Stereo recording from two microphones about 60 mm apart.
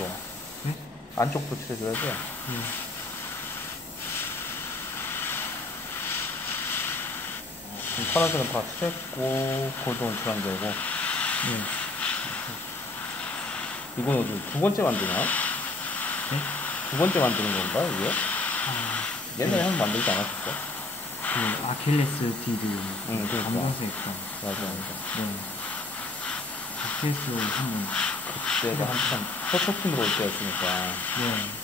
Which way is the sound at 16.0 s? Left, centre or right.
Left.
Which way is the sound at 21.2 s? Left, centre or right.
Left.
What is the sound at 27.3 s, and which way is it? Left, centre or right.
Speech, centre.